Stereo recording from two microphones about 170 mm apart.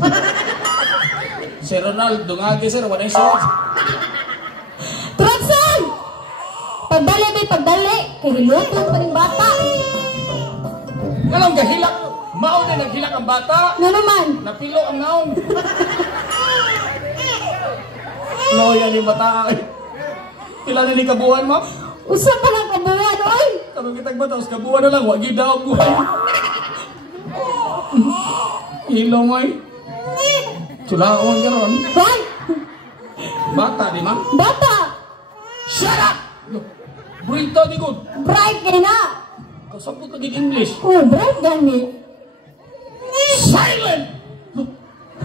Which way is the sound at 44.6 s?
30° right (ahead or behind).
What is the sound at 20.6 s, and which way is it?
Speech, 30° right (ahead or behind).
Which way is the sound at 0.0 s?
30° right (ahead or behind).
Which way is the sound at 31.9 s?
30° right (ahead or behind).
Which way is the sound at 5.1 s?
30° right (ahead or behind).